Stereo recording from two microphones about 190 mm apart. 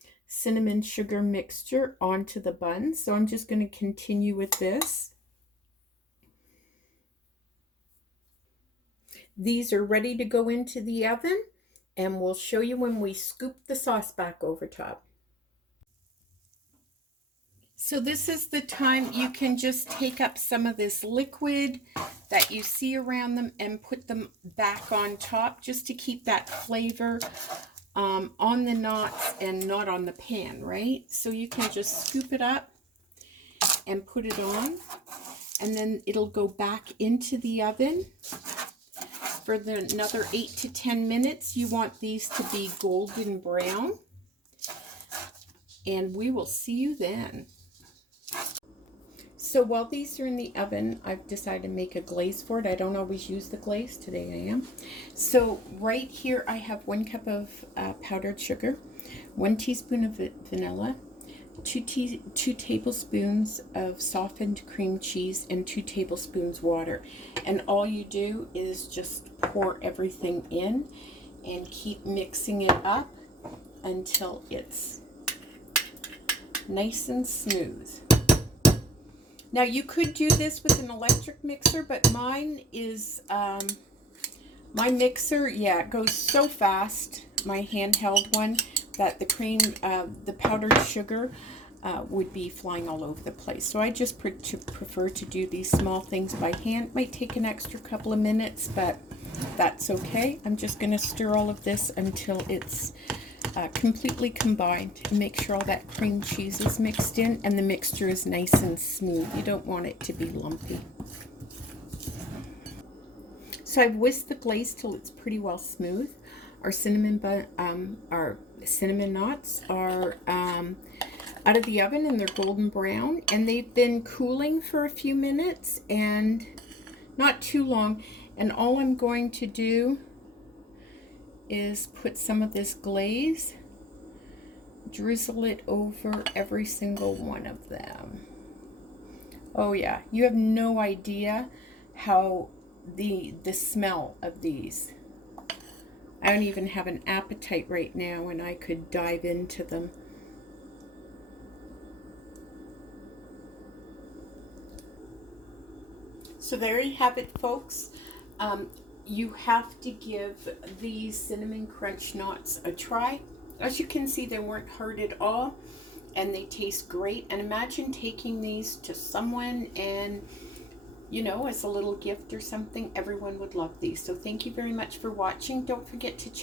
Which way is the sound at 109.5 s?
50° left (ahead or behind).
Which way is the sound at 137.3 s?
50° left (ahead or behind).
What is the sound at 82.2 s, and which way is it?
Speech, 35° left (ahead or behind).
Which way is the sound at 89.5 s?
35° left (ahead or behind).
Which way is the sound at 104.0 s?
50° left (ahead or behind).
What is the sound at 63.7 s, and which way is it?
Speech, 45° left (ahead or behind).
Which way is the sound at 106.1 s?
50° left (ahead or behind).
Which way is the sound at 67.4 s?
40° left (ahead or behind).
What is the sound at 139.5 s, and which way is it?
Speech, 45° left (ahead or behind).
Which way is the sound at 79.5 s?
30° left (ahead or behind).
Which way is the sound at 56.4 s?
45° left (ahead or behind).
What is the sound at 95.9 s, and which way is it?
Speech, 35° left (ahead or behind).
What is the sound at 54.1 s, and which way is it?
A woman's voice, 55° left (ahead or behind).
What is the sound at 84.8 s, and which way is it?
Speech, 30° left (ahead or behind).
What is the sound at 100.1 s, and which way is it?
Speech, 35° left (ahead or behind).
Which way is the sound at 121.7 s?
60° left (ahead or behind).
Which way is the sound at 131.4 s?
55° left (ahead or behind).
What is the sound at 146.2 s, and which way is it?
Speech, 55° left (ahead or behind).